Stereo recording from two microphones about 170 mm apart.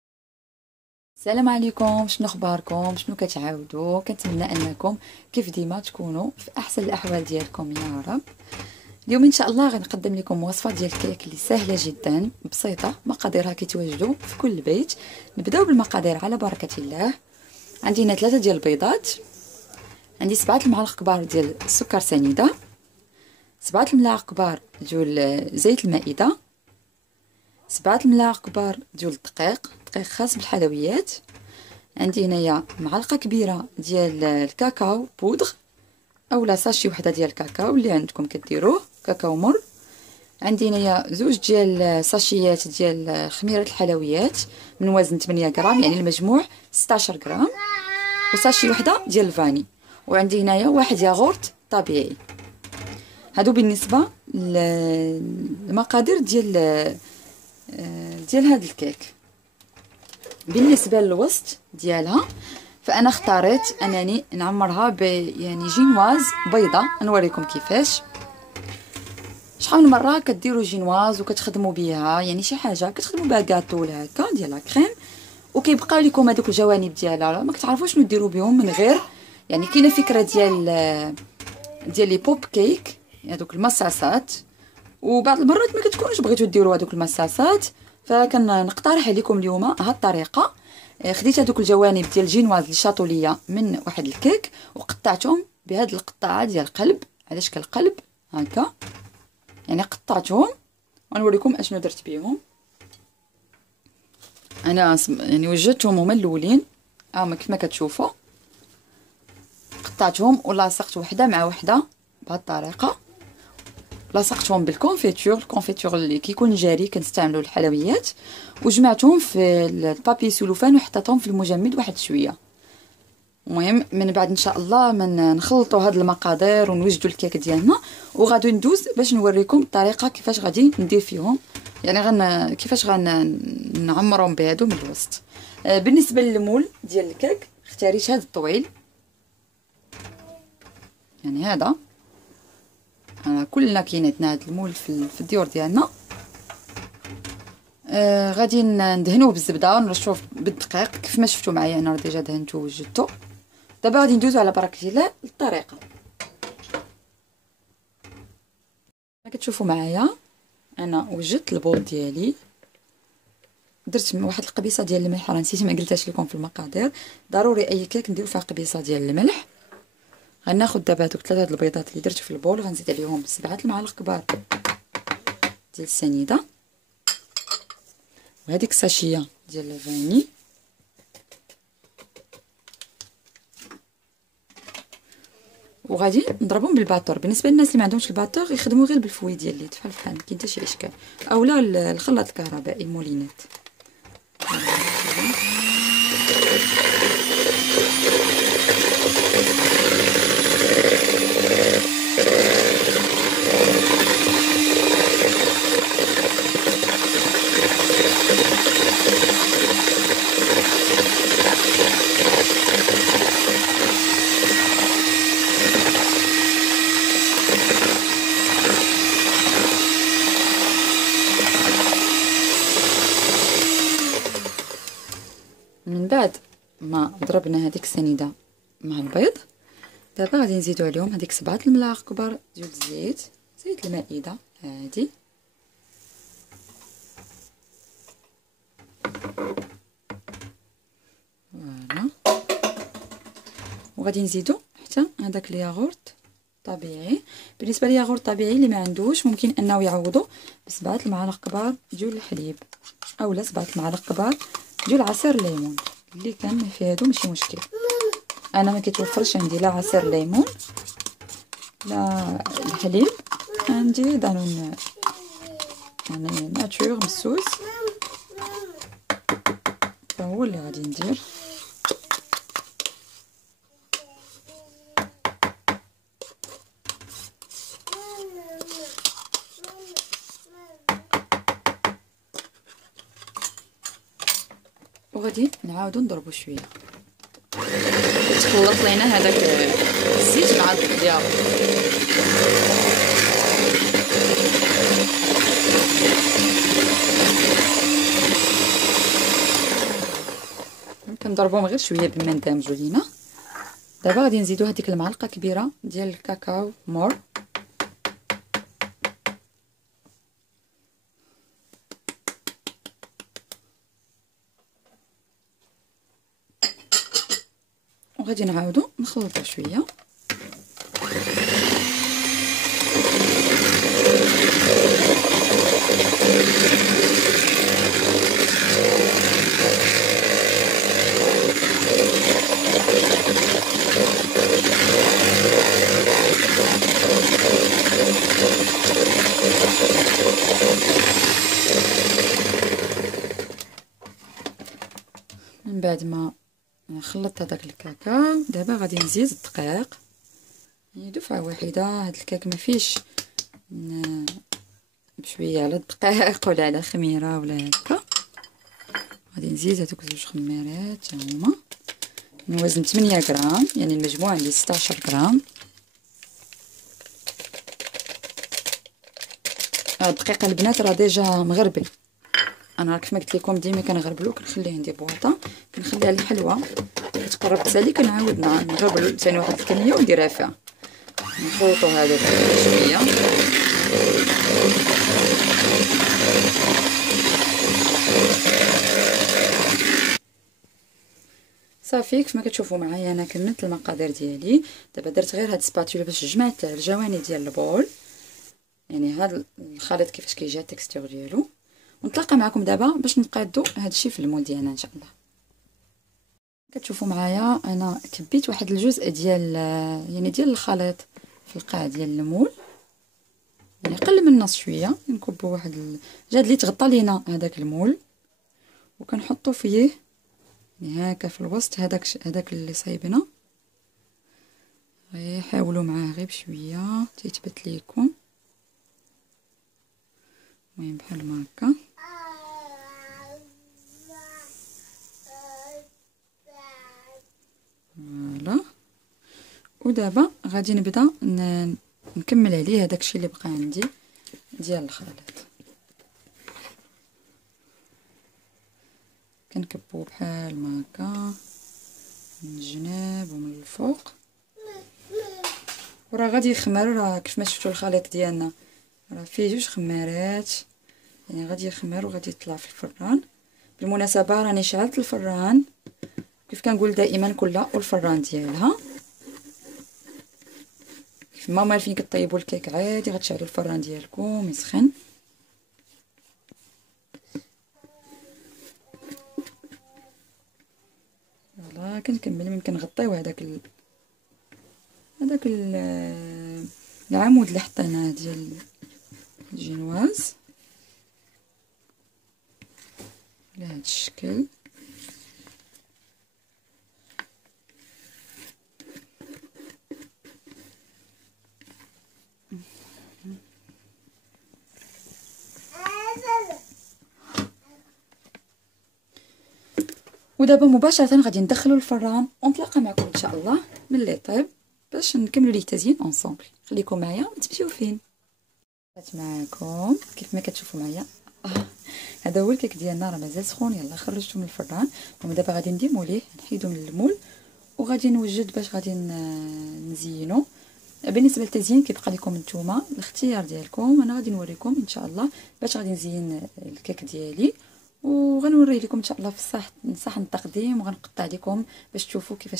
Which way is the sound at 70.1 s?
10° right (ahead or behind).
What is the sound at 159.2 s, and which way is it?
Speech, 25° right (ahead or behind).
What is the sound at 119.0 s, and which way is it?
Speech, 20° right (ahead or behind).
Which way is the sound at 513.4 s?
40° right (ahead or behind).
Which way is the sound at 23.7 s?
30° right (ahead or behind).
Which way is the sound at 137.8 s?
45° right (ahead or behind).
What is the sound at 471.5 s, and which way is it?
Speech, 50° right (ahead or behind).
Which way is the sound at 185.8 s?
35° right (ahead or behind).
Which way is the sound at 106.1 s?
30° right (ahead or behind).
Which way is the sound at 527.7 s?
20° right (ahead or behind).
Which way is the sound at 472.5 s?
40° right (ahead or behind).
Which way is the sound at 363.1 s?
40° right (ahead or behind).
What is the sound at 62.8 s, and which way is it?
A woman's voice, 5° right (ahead or behind).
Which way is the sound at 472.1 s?
50° right (ahead or behind).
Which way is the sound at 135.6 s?
15° right (ahead or behind).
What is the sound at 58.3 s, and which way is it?
A woman's voice, 30° right (ahead or behind).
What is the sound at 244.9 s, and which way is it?
Speech, 40° right (ahead or behind).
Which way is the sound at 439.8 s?
45° right (ahead or behind).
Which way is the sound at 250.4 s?
20° right (ahead or behind).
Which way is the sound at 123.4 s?
25° right (ahead or behind).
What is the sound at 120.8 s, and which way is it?
Speech, 15° right (ahead or behind).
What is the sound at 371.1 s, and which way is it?
Speech, 45° right (ahead or behind).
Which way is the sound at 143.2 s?
25° right (ahead or behind).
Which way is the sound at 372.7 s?
60° right (ahead or behind).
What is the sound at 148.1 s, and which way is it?
Speech, 30° right (ahead or behind).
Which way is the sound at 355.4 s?
40° right (ahead or behind).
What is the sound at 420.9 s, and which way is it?
Speech, 40° right (ahead or behind).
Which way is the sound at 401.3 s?
60° right (ahead or behind).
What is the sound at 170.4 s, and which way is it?
Speech, 55° right (ahead or behind).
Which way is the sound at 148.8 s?
10° right (ahead or behind).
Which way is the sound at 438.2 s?
45° right (ahead or behind).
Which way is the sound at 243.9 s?
25° right (ahead or behind).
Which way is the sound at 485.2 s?
70° right (ahead or behind).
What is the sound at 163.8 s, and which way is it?
A woman's voice, 40° right (ahead or behind).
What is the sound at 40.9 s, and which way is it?
Speech, 40° right (ahead or behind).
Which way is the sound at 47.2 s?
30° right (ahead or behind).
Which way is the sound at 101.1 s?
30° right (ahead or behind).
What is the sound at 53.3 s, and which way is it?
A woman's voice, 25° right (ahead or behind).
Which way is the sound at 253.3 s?
20° right (ahead or behind).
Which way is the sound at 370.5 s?
30° right (ahead or behind).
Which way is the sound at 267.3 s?
25° right (ahead or behind).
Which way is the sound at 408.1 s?
20° right (ahead or behind).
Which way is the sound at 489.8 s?
45° right (ahead or behind).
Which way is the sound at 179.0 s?
40° right (ahead or behind).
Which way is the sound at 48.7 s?
30° right (ahead or behind).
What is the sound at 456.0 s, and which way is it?
Speech, 50° right (ahead or behind).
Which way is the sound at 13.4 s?
15° right (ahead or behind).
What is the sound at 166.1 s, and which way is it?
Speech, 35° right (ahead or behind).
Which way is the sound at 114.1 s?
20° right (ahead or behind).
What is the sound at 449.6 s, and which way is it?
Speech, 40° right (ahead or behind).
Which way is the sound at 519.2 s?
25° right (ahead or behind).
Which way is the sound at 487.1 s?
50° right (ahead or behind).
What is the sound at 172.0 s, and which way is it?
Speech, 40° right (ahead or behind).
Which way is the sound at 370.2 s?
45° right (ahead or behind).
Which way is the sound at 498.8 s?
40° right (ahead or behind).